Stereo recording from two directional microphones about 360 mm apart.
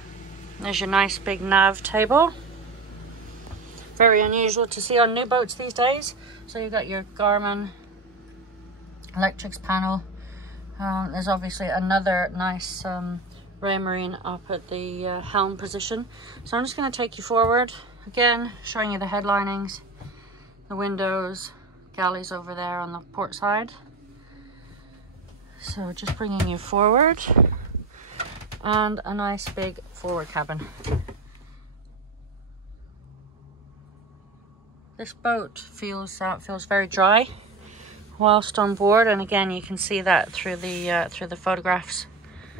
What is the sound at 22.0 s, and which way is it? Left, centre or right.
Speech, centre.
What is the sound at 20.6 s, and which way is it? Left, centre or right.
Speech, centre.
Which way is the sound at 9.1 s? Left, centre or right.
Centre.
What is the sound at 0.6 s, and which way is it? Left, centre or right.
Speech, centre.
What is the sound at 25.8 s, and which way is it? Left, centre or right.
Speech, centre.